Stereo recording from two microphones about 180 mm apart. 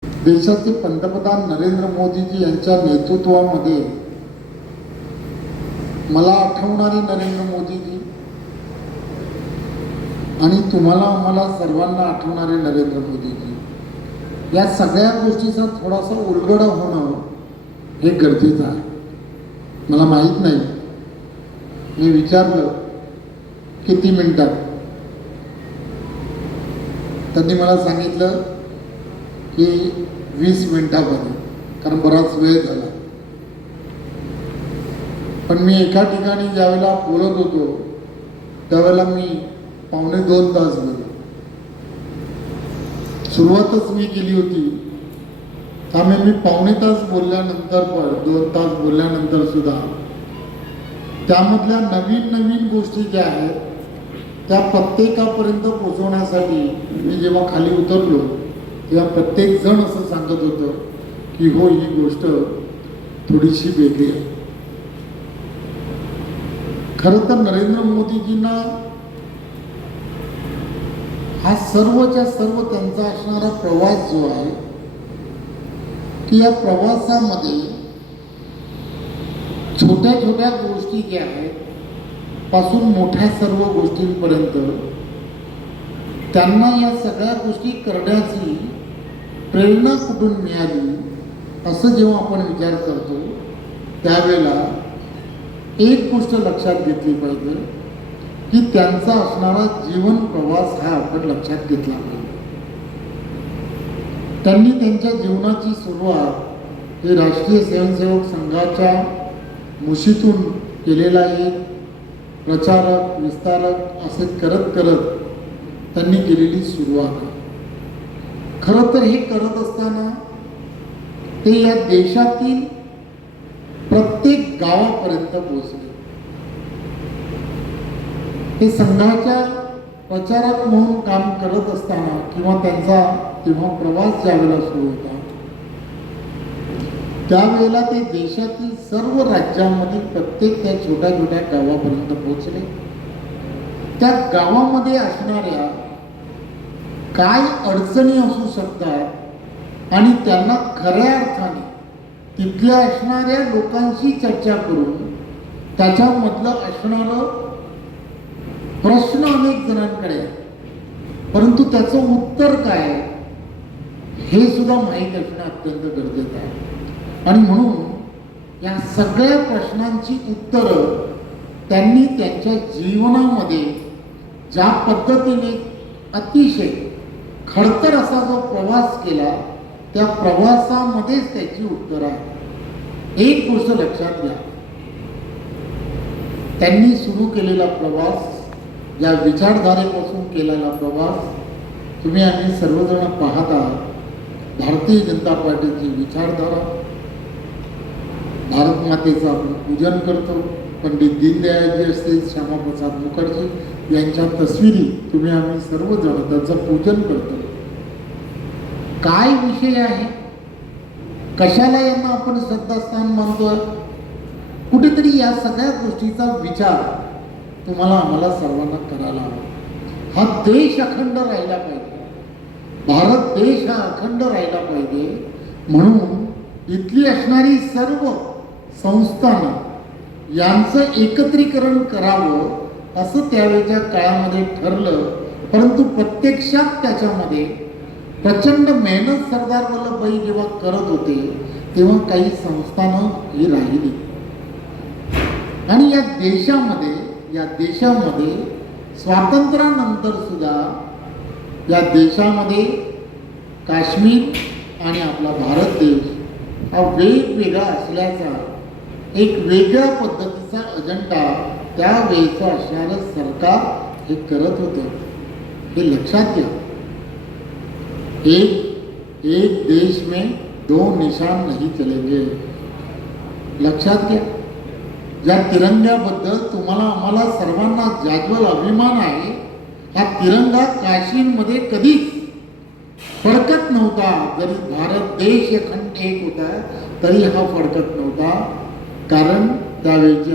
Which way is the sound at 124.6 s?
35° right (ahead or behind).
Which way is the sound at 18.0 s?
70° right (ahead or behind).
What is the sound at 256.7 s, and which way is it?
Speech, 90° right.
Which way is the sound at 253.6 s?
90° right.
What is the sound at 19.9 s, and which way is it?
A man's voice, 70° right (ahead or behind).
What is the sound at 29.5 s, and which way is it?
A man's voice, 70° right (ahead or behind).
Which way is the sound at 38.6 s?
70° right (ahead or behind).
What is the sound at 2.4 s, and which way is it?
A man's voice, 70° right (ahead or behind).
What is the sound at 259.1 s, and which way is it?
A man's voice, 90° right.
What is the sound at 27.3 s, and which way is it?
A man's voice, 70° right (ahead or behind).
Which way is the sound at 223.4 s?
90° right.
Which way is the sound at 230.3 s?
90° right.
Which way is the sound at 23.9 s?
70° right (ahead or behind).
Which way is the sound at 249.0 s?
90° right.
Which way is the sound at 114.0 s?
90° right.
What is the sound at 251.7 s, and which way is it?
Speech, 90° right.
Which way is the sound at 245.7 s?
85° right.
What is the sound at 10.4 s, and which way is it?
A man's voice, 70° right (ahead or behind).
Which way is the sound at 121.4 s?
90° right.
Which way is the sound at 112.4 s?
90° right.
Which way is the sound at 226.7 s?
90° right.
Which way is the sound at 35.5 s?
70° right (ahead or behind).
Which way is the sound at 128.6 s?
90° right.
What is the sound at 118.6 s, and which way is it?
A woman's voice, 90° right.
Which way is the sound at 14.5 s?
70° right (ahead or behind).